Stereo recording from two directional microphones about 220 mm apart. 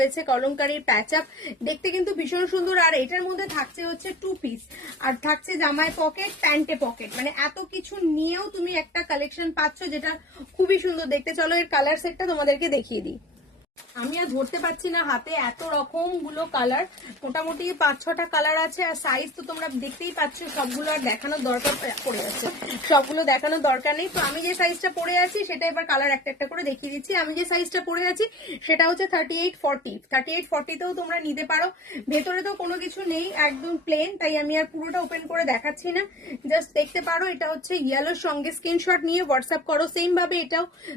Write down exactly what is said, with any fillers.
রয়েছে কলমকারীর patch up, দেখতে কিন্তু ভীষণ সুন্দর। আর এটার মধ্যে থাকছে হচ্ছে টু পিস, আর থাকছে জামায় পকেট, প্যান্টে পকেট, মানে এত কিছু নিয়েও তুমি একটা কালেকশন পাচ্ছ যেটা খুবই সুন্দর দেখতে। চলো এর কালার সেটটা তোমাদেরকে দেখিয়ে দিই। আমি আর ধরতে পারছি না হাতে, এত রকম গুলো কালার, মোটামুটি পাঁচ ছটা কালার আছে। আর সাইজ তো তোমরা দেখতেই পাচ্ছ, সবগুলো আর দেখানোর দরকার পড়ে যাচ্ছে, সবগুলো দেখানোর দরকার নেই। তো আমি যে সাইজটা পরে আছি সেটা এবার কালার একটা একটা করে দেখিয়ে দিচ্ছি। আমি যে সাইজটা পরে আছি সেটা হচ্ছে thirty eight forty thirty eight ফর্টিতেও তোমরা নিতে পারো। ভেতরে তো কোনো কিছু নেই, একদম প্লেন, তাই আমি আর পুরোটা ওপেন করে দেখাচ্ছি না, জাস্ট দেখতে পারো। এটা হচ্ছে ইয়েলোর সঙ্গে স্ক্রিনশট নিয়ে হোয়াটসঅ্যাপ করো। সেম ভাবে এটাও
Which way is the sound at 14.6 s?
15° left (ahead or behind).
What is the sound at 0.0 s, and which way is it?
A woman's voice, 15° left (ahead or behind).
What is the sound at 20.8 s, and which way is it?
A woman's voice, 15° left (ahead or behind).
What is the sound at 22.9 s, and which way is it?
A woman's voice, 15° left (ahead or behind).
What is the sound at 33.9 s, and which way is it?
A woman's voice, 10° left (ahead or behind).